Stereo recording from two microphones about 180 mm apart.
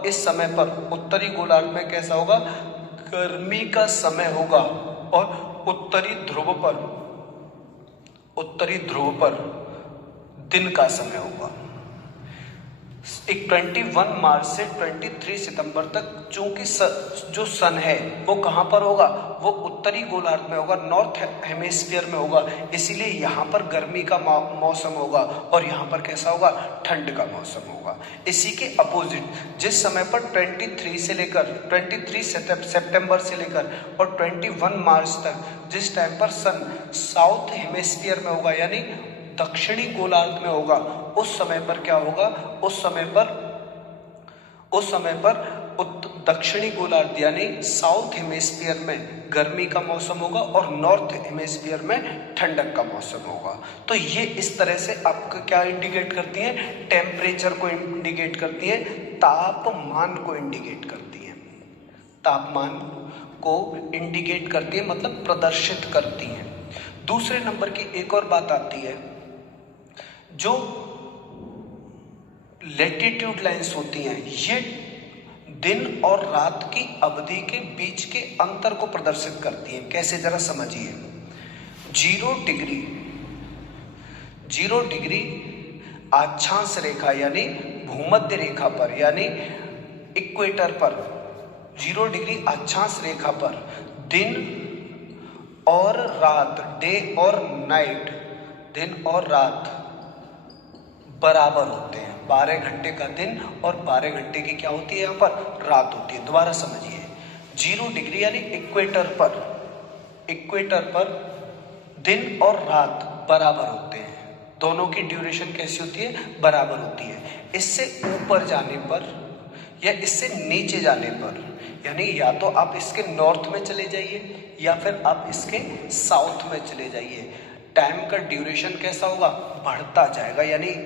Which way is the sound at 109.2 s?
35° left (ahead or behind).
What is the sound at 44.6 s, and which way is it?
A man's voice, 35° left (ahead or behind).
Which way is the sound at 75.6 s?
35° left (ahead or behind).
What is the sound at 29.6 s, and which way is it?
A man's voice, 35° left (ahead or behind).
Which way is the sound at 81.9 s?
35° left (ahead or behind).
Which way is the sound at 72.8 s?
40° left (ahead or behind).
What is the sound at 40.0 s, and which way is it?
A man's voice, 35° left (ahead or behind).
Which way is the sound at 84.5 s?
35° left (ahead or behind).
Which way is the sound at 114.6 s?
35° left (ahead or behind).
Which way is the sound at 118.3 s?
40° left (ahead or behind).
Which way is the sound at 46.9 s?
40° left (ahead or behind).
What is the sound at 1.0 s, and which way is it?
A man's voice, 35° left (ahead or behind).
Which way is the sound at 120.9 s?
40° left (ahead or behind).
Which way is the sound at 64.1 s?
40° left (ahead or behind).